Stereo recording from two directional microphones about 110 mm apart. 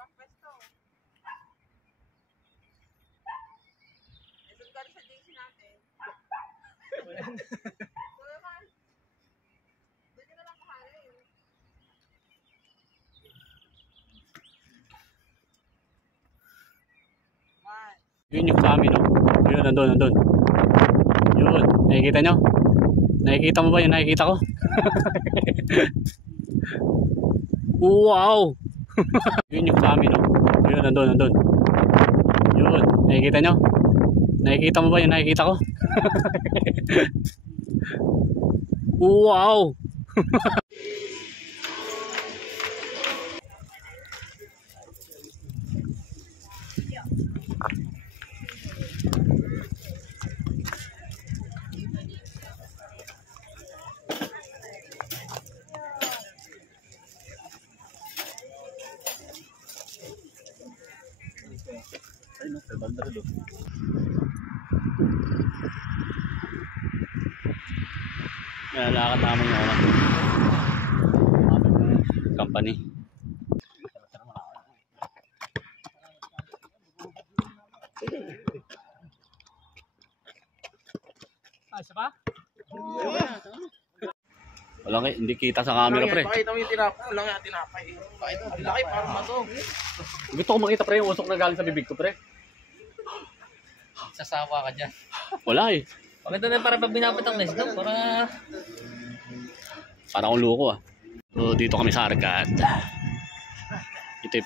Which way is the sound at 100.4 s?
30° right (ahead or behind).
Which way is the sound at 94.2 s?
Centre (ahead or behind).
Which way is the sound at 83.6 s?
5° left (ahead or behind).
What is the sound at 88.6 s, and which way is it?
Speech, 10° right (ahead or behind).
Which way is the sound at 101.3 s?
5° right (ahead or behind).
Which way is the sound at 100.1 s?
15° right (ahead or behind).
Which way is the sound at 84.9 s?
20° right (ahead or behind).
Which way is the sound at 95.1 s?
15° right (ahead or behind).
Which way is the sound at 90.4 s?
20° right (ahead or behind).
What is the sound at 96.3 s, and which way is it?
A man's voice, 35° right (ahead or behind).